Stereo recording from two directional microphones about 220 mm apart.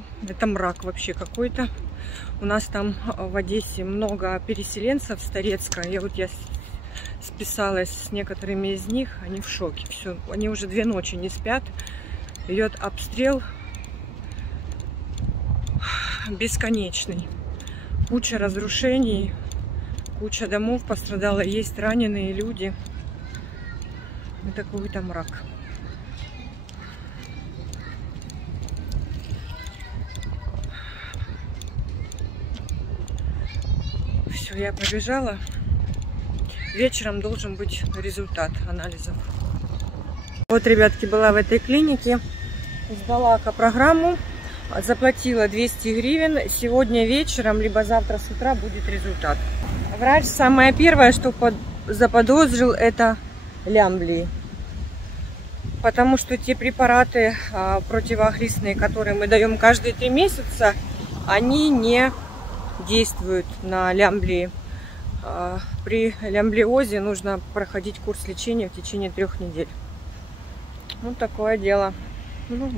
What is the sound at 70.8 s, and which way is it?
Speech, centre (ahead or behind).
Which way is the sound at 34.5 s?
5° left (ahead or behind).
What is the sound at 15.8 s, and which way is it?
Speech, centre (ahead or behind).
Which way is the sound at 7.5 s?
5° left (ahead or behind).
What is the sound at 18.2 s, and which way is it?
Speech, 5° left (ahead or behind).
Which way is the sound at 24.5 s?
5° left (ahead or behind).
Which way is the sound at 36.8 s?
5° left (ahead or behind).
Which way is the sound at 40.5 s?
10° right (ahead or behind).